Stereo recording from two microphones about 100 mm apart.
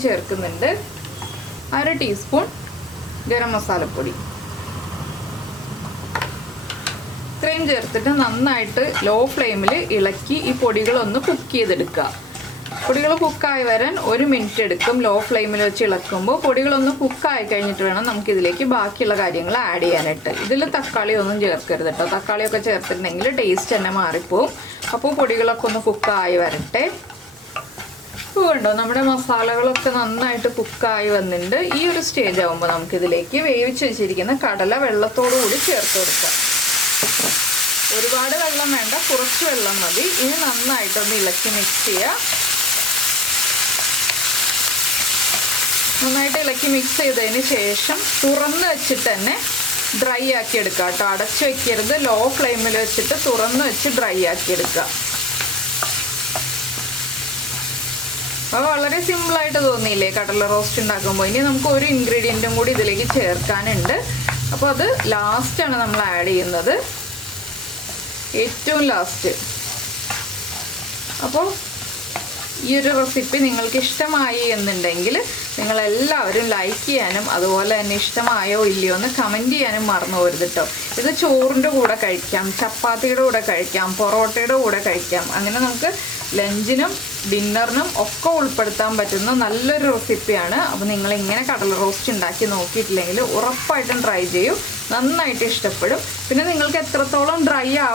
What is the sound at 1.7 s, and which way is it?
A woman's voice, 40° left (ahead or behind).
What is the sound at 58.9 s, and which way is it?
Sizzle, 35° left (ahead or behind).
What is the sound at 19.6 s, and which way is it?
Stir, 35° left (ahead or behind).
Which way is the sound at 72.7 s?
40° left (ahead or behind).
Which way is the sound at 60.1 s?
45° left (ahead or behind).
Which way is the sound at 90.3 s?
35° left (ahead or behind).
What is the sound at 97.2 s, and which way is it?
Stir, 30° left (ahead or behind).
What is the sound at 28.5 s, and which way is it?
Speech, 45° left (ahead or behind).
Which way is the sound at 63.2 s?
40° left (ahead or behind).